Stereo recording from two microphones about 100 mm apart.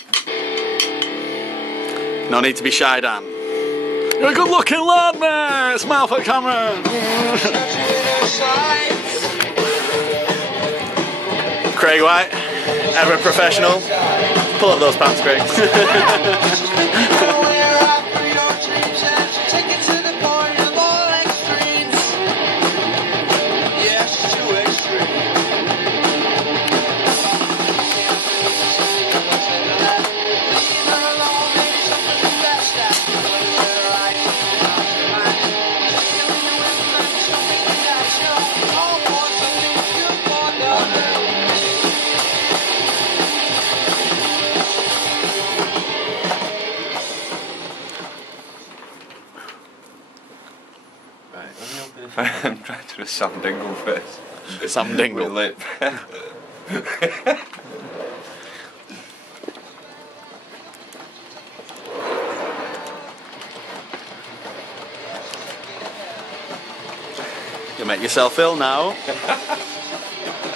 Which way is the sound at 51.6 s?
5° right (ahead or behind).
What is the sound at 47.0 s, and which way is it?
Music, 20° right (ahead or behind).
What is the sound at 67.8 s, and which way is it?
Speech, centre (ahead or behind).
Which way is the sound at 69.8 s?
15° right (ahead or behind).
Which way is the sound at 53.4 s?
15° left (ahead or behind).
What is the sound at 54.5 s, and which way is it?
Speech, centre (ahead or behind).